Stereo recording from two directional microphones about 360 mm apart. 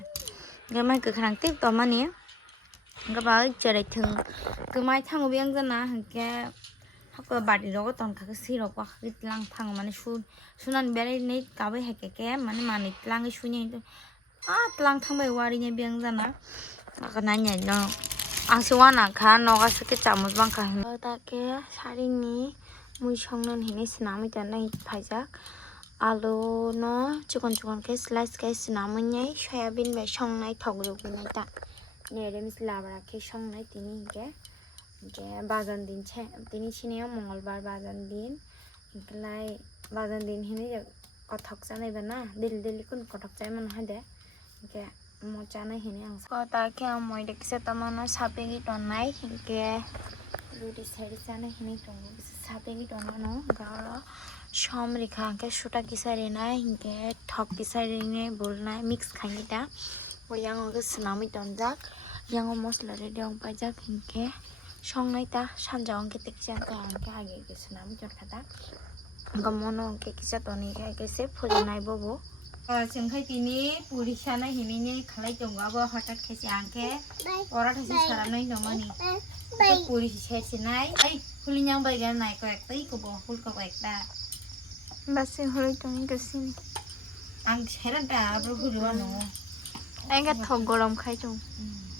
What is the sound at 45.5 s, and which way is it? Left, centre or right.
Speech, centre.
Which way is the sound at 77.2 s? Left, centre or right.
Right.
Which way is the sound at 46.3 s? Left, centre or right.
Centre.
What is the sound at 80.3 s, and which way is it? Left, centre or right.
Speech, centre.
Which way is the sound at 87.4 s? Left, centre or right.
Centre.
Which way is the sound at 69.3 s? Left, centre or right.
Centre.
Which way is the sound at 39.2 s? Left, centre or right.
Centre.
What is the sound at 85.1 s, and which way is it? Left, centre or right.
Speech, centre.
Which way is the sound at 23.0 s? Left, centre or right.
Centre.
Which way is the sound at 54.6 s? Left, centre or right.
Centre.